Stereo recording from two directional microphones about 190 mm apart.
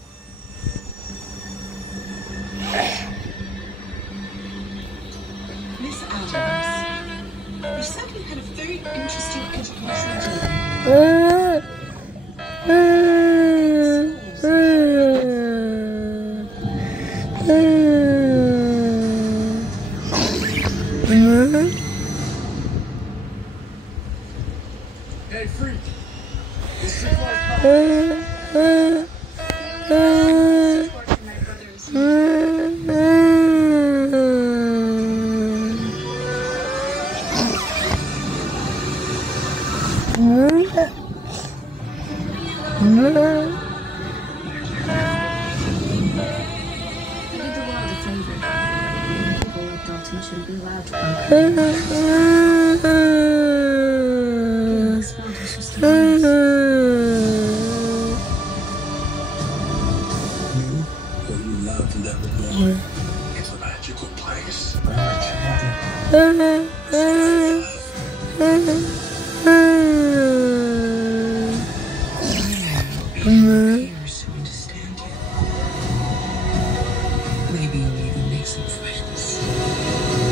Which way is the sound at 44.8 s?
Centre (ahead or behind).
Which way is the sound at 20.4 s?
20° right (ahead or behind).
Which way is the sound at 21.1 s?
20° right (ahead or behind).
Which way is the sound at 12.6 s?
5° right (ahead or behind).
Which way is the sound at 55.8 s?
5° right (ahead or behind).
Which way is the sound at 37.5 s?
20° right (ahead or behind).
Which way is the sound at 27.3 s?
5° right (ahead or behind).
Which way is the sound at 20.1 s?
5° right (ahead or behind).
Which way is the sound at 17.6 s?
5° right (ahead or behind).